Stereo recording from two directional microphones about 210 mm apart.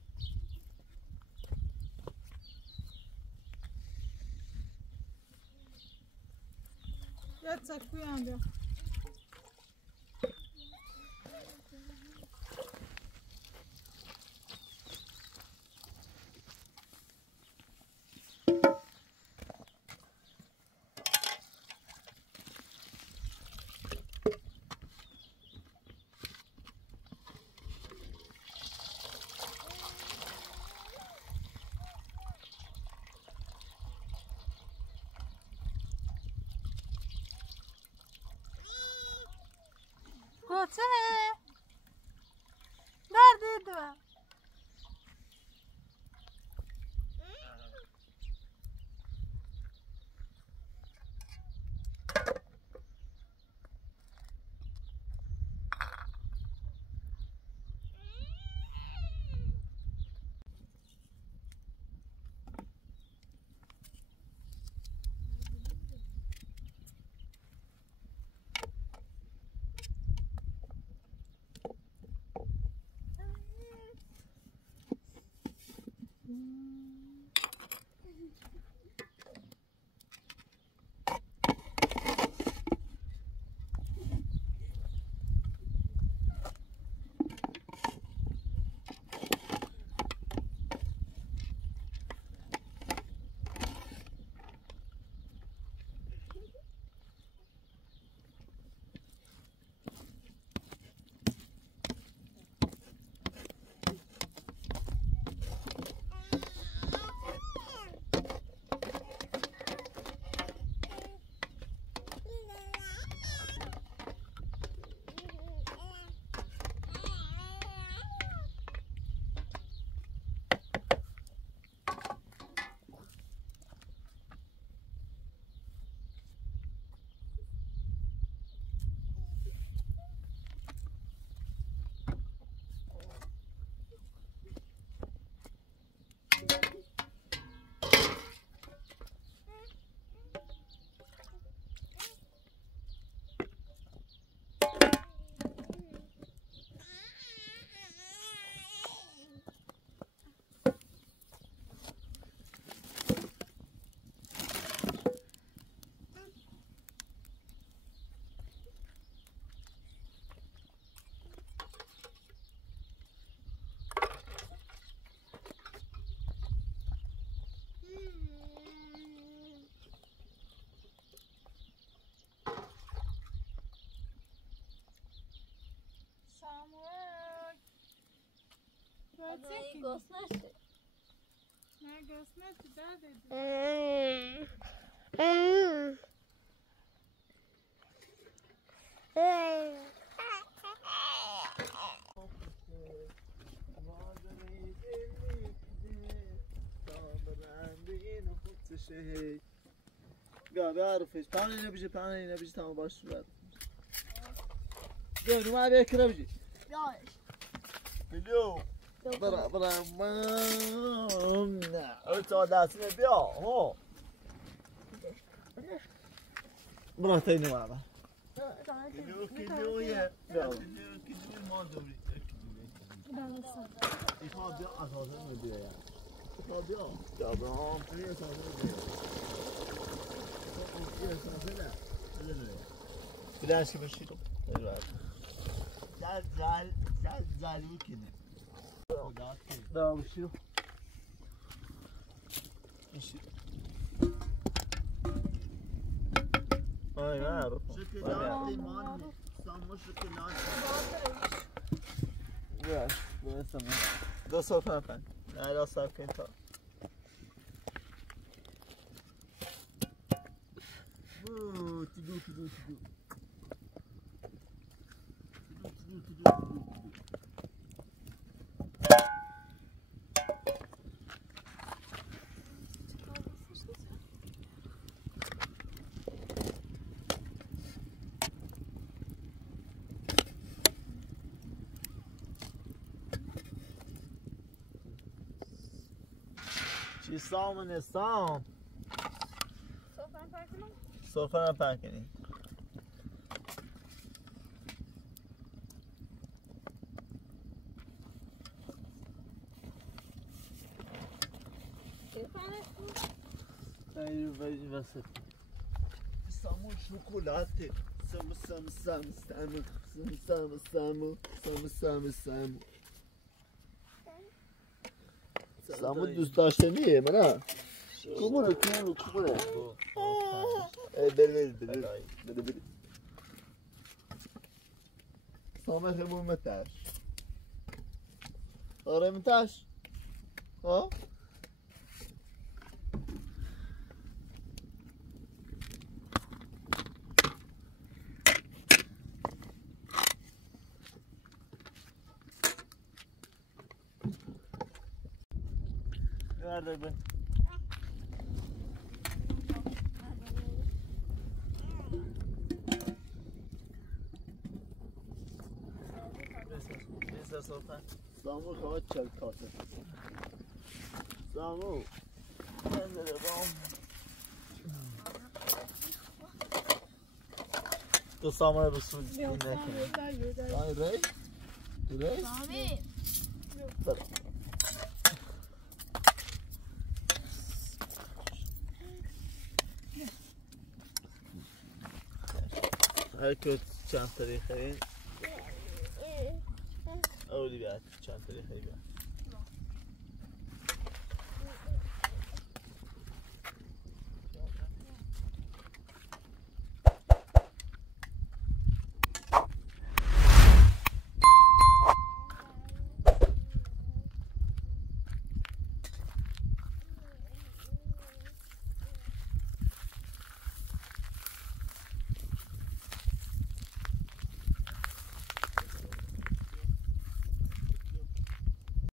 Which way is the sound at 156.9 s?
Centre (ahead or behind).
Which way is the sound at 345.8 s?
5° right (ahead or behind).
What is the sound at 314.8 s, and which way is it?
Chop, 45° right (ahead or behind).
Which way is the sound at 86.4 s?
15° left (ahead or behind).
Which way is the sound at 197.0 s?
55° right (ahead or behind).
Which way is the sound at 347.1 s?
5° right (ahead or behind).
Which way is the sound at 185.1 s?
30° right (ahead or behind).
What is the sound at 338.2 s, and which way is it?
Clock, 35° left (ahead or behind).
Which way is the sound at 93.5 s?
5° left (ahead or behind).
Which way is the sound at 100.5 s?
30° right (ahead or behind).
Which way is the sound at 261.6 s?
15° right (ahead or behind).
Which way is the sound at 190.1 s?
10° right (ahead or behind).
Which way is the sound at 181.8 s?
50° left (ahead or behind).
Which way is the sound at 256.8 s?
40° right (ahead or behind).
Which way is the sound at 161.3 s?
10° right (ahead or behind).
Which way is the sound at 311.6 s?
50° left (ahead or behind).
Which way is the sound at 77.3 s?
20° left (ahead or behind).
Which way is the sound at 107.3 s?
10° left (ahead or behind).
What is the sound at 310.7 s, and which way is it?
Speech, 40° left (ahead or behind).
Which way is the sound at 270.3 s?
40° right (ahead or behind).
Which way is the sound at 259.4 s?
30° right (ahead or behind).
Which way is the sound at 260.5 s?
50° right (ahead or behind).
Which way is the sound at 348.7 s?
5° right (ahead or behind).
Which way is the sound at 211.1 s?
40° right (ahead or behind).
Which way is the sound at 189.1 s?
10° right (ahead or behind).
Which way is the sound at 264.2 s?
45° right (ahead or behind).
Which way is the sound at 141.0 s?
20° right (ahead or behind).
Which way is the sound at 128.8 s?
15° right (ahead or behind).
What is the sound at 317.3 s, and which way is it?
Speech, 35° left (ahead or behind).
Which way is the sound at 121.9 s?
Centre (ahead or behind).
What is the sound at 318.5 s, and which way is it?
Speech, 15° left (ahead or behind).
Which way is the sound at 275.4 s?
15° right (ahead or behind).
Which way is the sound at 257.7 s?
35° right (ahead or behind).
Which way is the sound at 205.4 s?
50° right (ahead or behind).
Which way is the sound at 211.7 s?
30° right (ahead or behind).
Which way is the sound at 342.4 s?
15° left (ahead or behind).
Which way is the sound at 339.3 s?
30° left (ahead or behind).